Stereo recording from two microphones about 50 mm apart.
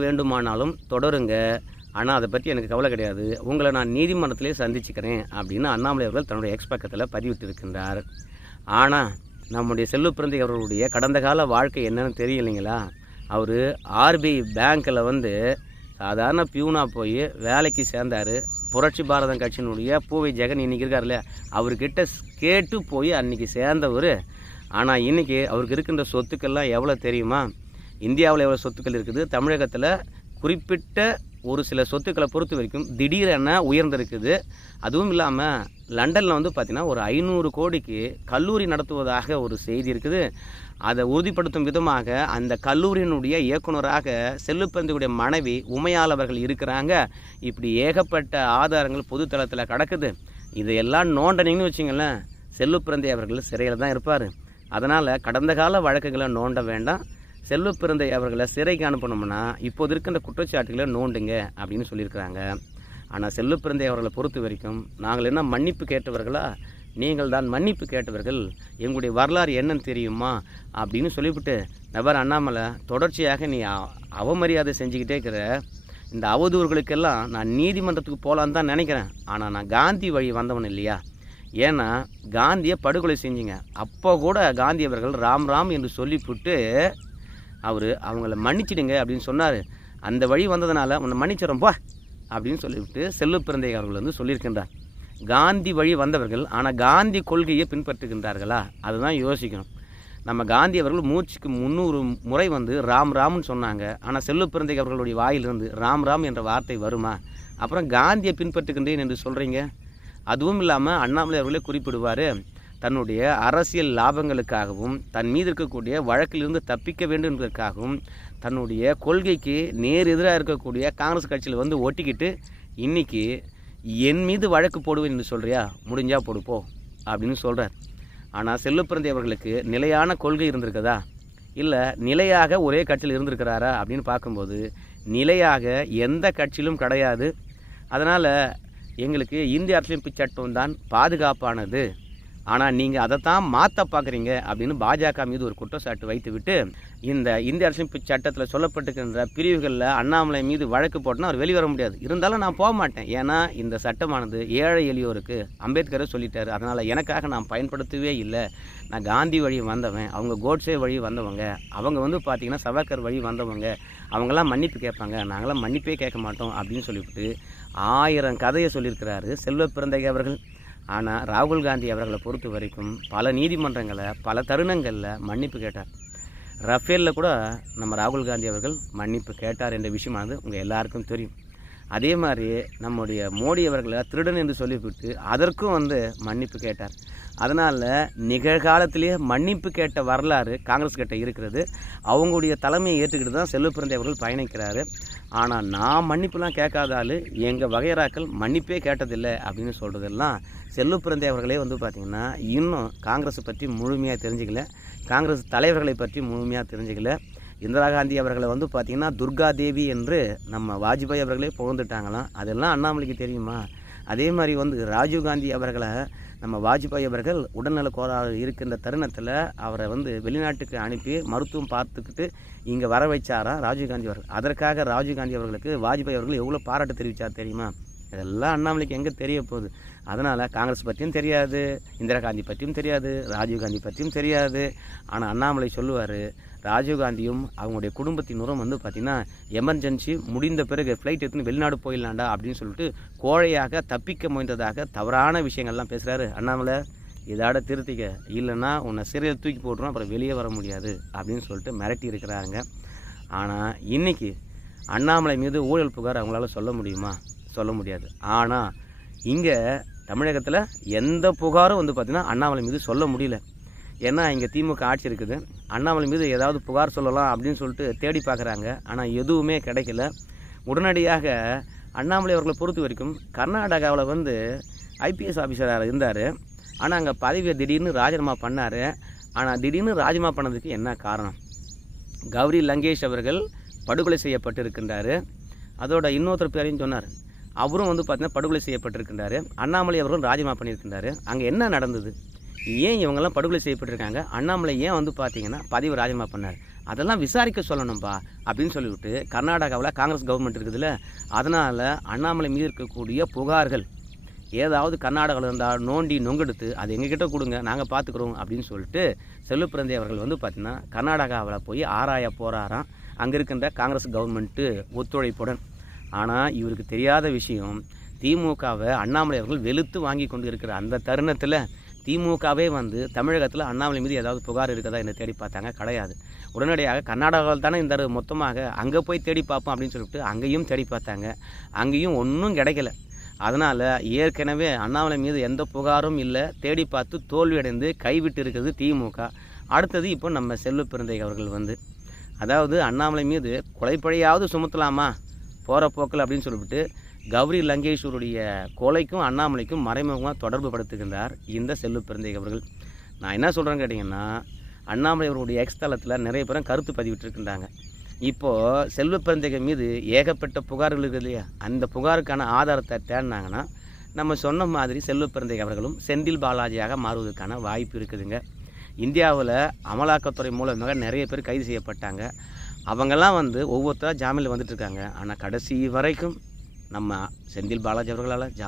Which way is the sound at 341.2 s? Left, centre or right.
Right.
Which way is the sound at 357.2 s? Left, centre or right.
Centre.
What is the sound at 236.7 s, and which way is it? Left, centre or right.
Speech, right.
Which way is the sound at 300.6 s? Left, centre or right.
Right.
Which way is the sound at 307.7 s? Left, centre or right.
Right.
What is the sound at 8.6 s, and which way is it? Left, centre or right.
Speech, right.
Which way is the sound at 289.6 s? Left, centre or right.
Right.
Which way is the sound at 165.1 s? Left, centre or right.
Right.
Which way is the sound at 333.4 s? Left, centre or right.
Centre.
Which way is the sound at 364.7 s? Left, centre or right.
Right.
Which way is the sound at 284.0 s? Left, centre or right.
Right.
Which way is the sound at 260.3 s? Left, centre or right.
Right.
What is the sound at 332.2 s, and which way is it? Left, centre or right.
Speech, right.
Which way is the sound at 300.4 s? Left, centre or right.
Right.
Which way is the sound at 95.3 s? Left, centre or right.
Right.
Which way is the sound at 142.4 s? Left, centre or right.
Right.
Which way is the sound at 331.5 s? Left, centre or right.
Right.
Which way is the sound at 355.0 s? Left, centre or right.
Right.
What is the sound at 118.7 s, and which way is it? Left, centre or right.
Speech, right.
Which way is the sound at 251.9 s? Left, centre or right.
Right.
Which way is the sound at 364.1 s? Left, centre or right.
Centre.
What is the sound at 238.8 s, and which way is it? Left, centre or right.
Speech, right.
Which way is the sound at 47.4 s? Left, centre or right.
Right.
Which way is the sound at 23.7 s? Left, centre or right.
Right.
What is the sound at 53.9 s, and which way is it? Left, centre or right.
Speech, right.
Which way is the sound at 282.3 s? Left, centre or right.
Right.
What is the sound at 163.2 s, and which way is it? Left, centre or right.
Speech, right.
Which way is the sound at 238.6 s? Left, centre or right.
Right.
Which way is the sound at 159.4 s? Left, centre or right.
Right.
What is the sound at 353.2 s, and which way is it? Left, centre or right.
Speech, right.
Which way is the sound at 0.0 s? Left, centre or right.
Right.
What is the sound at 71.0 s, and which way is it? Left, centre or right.
Speech, right.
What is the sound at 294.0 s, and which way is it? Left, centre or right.
Speech, right.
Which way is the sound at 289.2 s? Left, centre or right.
Right.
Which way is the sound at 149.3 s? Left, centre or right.
Right.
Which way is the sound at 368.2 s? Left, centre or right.
Right.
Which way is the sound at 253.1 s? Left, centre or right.
Right.